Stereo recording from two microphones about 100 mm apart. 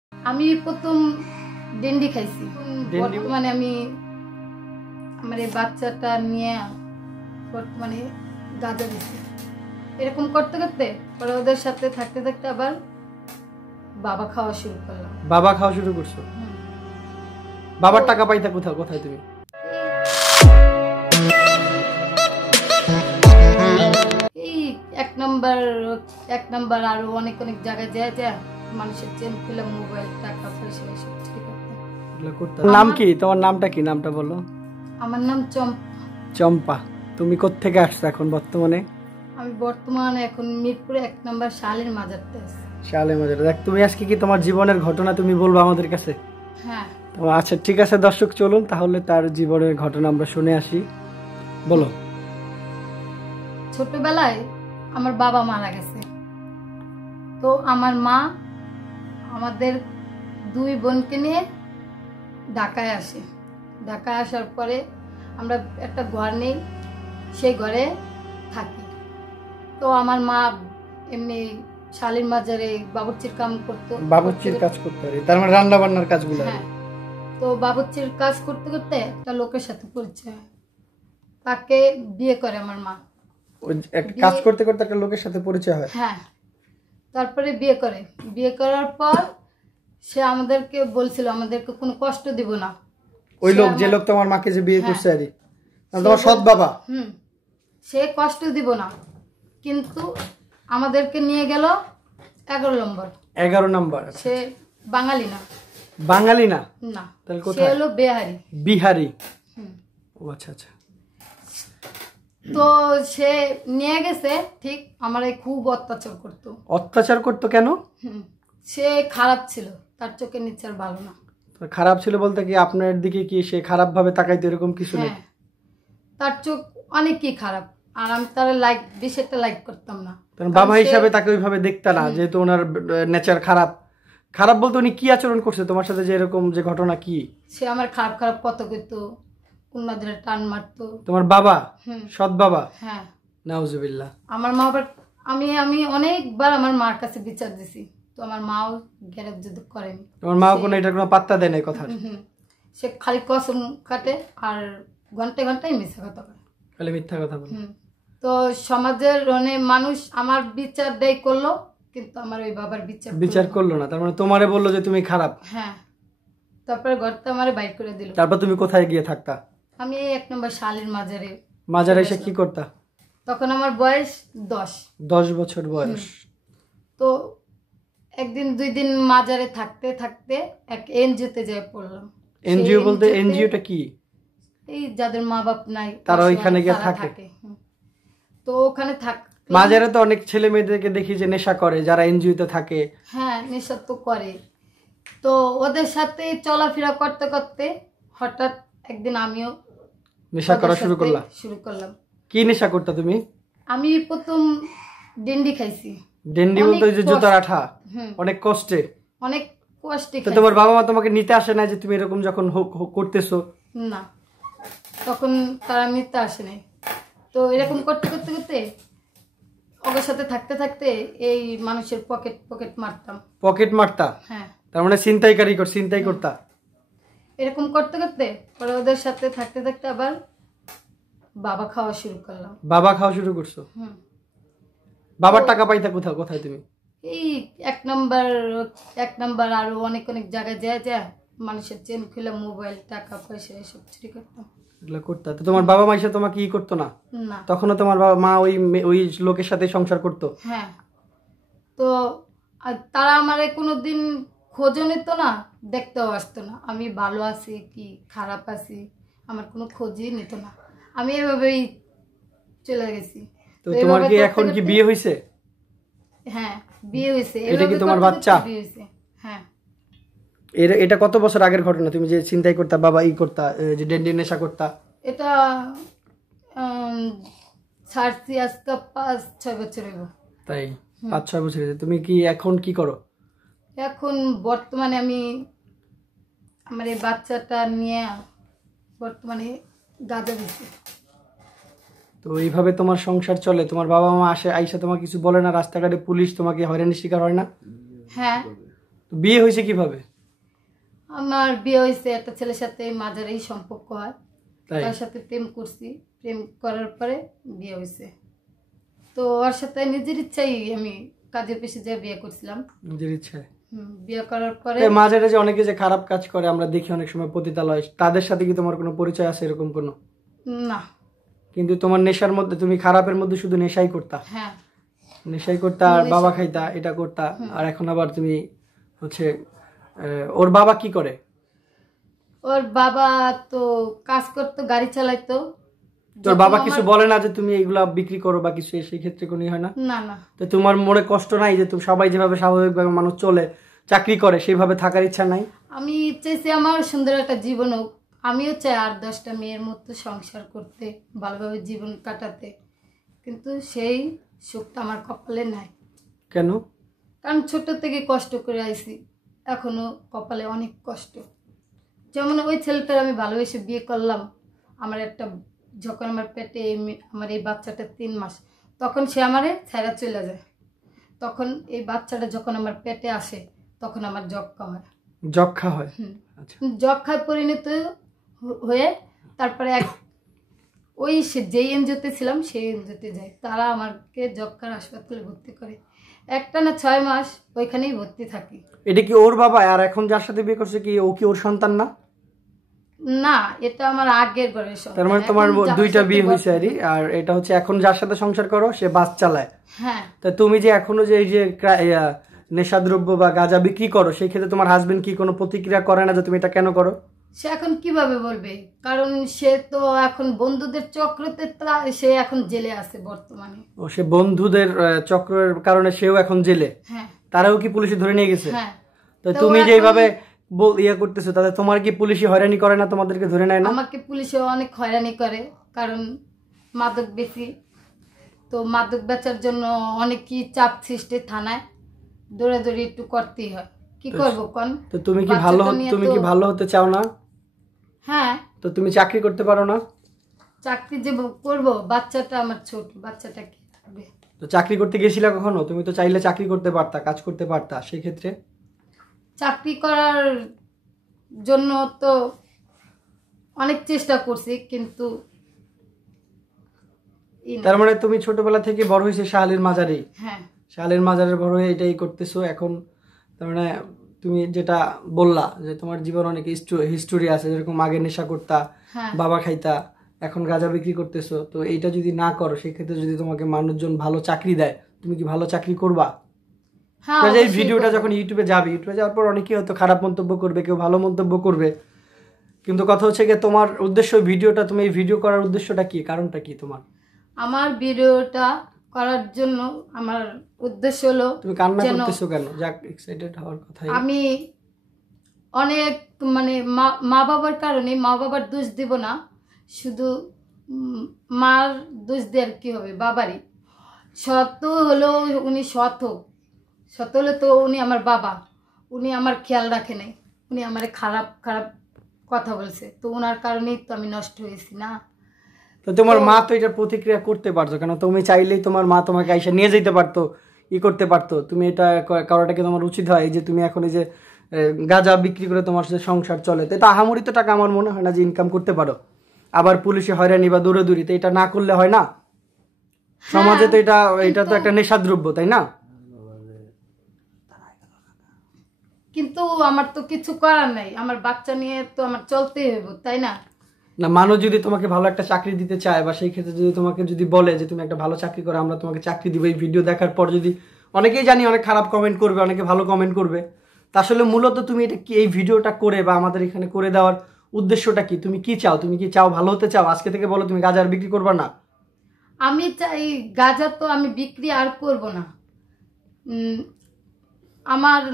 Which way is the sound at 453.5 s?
10° right (ahead or behind).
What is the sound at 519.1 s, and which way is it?
A woman's voice, 5° right (ahead or behind).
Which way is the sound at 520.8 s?
25° right (ahead or behind).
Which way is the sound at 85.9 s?
5° right (ahead or behind).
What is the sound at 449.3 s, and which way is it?
Speech, 10° right (ahead or behind).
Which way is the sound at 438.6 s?
5° right (ahead or behind).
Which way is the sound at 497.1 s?
5° right (ahead or behind).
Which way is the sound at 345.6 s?
5° right (ahead or behind).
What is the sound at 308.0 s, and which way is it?
A woman's voice, 5° right (ahead or behind).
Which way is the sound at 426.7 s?
5° right (ahead or behind).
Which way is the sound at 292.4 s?
15° right (ahead or behind).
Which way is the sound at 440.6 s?
10° right (ahead or behind).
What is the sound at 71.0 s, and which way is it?
A woman's voice, 5° right (ahead or behind).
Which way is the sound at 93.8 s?
20° left (ahead or behind).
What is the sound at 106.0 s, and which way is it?
Speech, 20° right (ahead or behind).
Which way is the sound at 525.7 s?
5° left (ahead or behind).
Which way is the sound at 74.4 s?
20° left (ahead or behind).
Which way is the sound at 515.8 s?
5° left (ahead or behind).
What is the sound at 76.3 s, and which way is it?
A woman's voice, 5° right (ahead or behind).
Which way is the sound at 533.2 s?
10° right (ahead or behind).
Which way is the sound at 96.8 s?
5° right (ahead or behind).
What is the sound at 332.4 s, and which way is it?
A man's voice, 5° right (ahead or behind).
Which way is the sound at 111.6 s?
10° right (ahead or behind).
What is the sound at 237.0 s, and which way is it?
A woman's voice, 10° right (ahead or behind).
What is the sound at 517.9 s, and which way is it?
Speech, 25° right (ahead or behind).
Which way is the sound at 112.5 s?
5° right (ahead or behind).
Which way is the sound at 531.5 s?
25° right (ahead or behind).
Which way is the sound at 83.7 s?
15° left (ahead or behind).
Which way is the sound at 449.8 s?
10° right (ahead or behind).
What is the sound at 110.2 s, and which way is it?
Speech, centre (ahead or behind).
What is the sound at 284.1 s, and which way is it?
A woman's voice, 5° right (ahead or behind).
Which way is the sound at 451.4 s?
5° right (ahead or behind).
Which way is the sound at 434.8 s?
15° right (ahead or behind).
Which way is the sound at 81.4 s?
5° right (ahead or behind).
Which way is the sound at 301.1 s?
5° right (ahead or behind).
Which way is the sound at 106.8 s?
5° right (ahead or behind).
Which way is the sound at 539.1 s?
10° right (ahead or behind).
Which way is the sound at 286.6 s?
5° right (ahead or behind).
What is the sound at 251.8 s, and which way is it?
A woman's voice, 10° right (ahead or behind).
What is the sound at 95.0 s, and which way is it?
Speech, 40° left (ahead or behind).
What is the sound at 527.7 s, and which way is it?
A woman's voice, 30° right (ahead or behind).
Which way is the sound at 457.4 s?
5° right (ahead or behind).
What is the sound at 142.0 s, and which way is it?
A woman's voice, 15° right (ahead or behind).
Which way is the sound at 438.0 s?
15° right (ahead or behind).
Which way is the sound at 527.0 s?
Centre (ahead or behind).